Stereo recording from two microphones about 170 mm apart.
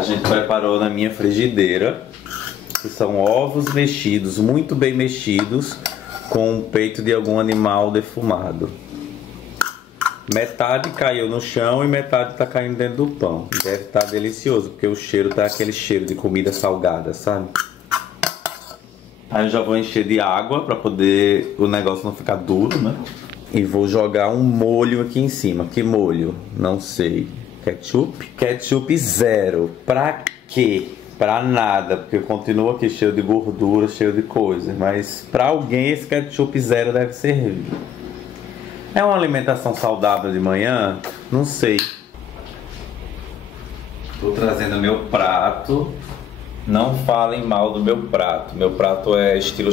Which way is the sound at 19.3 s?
Centre (ahead or behind).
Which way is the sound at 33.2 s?
5° right (ahead or behind).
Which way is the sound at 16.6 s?
15° left (ahead or behind).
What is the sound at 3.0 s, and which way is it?
Speech, 5° left (ahead or behind).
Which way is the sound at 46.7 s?
5° right (ahead or behind).